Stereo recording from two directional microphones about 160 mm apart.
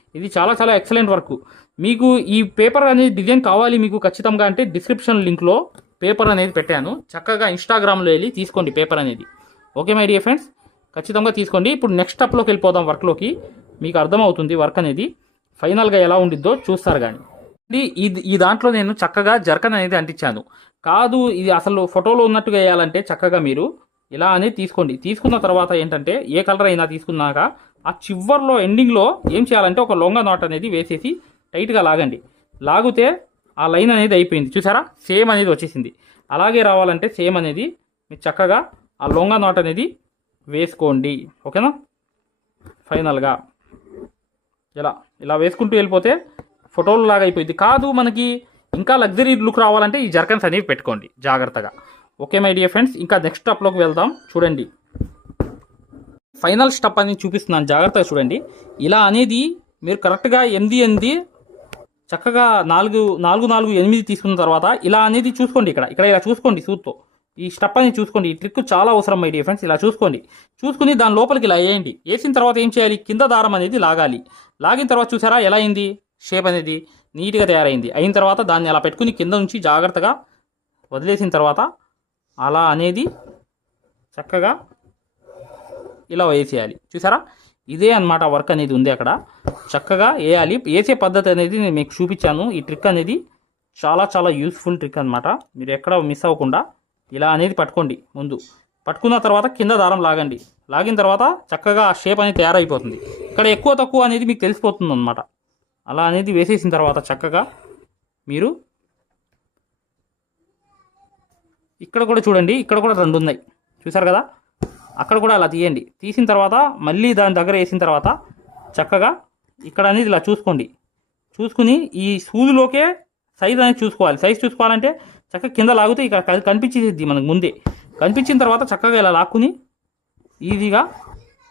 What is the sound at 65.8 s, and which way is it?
Speech, 45° left (ahead or behind).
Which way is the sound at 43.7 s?
40° left (ahead or behind).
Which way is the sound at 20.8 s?
40° left (ahead or behind).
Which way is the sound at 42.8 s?
40° left (ahead or behind).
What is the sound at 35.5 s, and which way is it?
Speech, 45° left (ahead or behind).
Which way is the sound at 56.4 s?
25° left (ahead or behind).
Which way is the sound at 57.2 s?
55° left (ahead or behind).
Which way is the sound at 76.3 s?
25° left (ahead or behind).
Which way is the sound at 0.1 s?
35° left (ahead or behind).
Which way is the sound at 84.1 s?
45° left (ahead or behind).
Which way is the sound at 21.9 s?
45° left (ahead or behind).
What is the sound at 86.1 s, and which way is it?
Speech, 40° left (ahead or behind).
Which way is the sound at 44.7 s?
30° left (ahead or behind).